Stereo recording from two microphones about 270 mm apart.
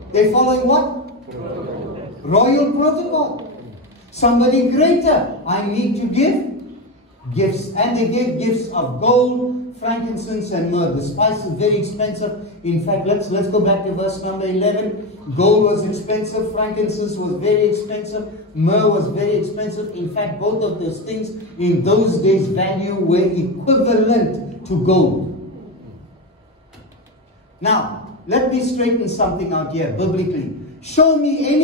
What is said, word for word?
They're following what? Protocol. Royal protocol. Somebody greater. I need to give gifts. And they gave gifts of gold, frankincense, and myrrh. The spice is very expensive. In fact, let's let's go back to verse number eleven. Gold was expensive, frankincense was very expensive, myrrh was very expensive. In fact, both of those things in those days' value were equivalent to gold. Now, let me straighten something out here biblically. Show me any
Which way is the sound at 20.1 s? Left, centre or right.
Left.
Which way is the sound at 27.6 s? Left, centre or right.
Left.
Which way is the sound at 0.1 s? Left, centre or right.
Left.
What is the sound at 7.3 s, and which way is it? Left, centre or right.
A man's voice, left.